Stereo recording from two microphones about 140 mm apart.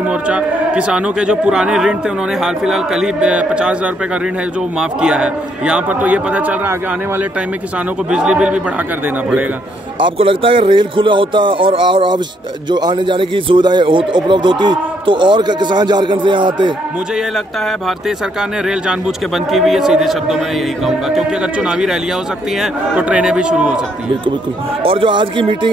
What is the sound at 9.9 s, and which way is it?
Speech, 40° right (ahead or behind).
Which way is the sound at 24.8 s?
35° right (ahead or behind).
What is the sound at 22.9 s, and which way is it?
Speech, 10° right (ahead or behind).